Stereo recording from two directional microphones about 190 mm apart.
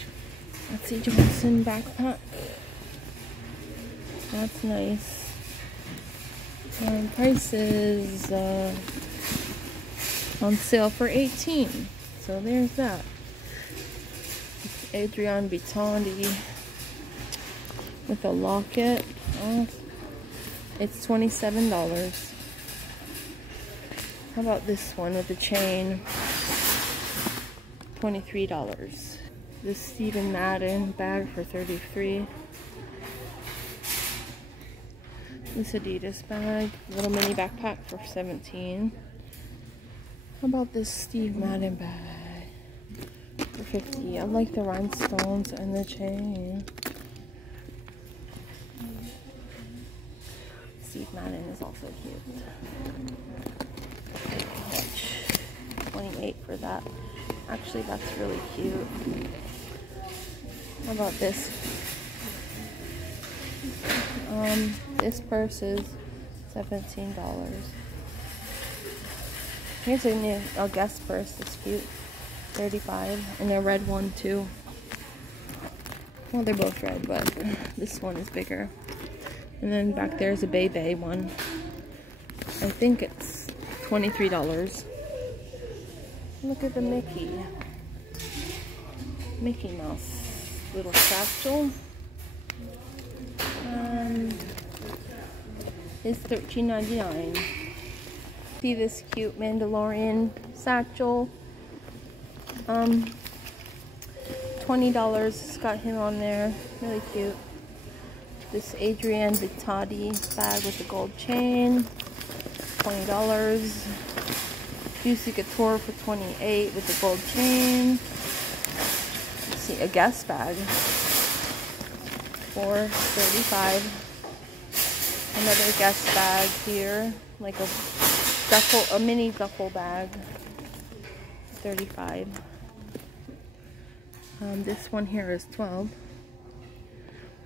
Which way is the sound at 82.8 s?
10° left (ahead or behind).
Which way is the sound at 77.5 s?
5° left (ahead or behind).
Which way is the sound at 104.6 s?
10° left (ahead or behind).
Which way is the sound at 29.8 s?
10° left (ahead or behind).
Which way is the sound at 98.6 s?
10° left (ahead or behind).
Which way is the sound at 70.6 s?
15° right (ahead or behind).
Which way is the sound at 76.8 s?
15° left (ahead or behind).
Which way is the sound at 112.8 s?
Centre (ahead or behind).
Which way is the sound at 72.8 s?
15° right (ahead or behind).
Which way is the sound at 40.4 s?
20° left (ahead or behind).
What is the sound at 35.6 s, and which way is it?
Speech, 15° left (ahead or behind).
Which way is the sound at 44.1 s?
10° left (ahead or behind).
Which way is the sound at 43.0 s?
35° left (ahead or behind).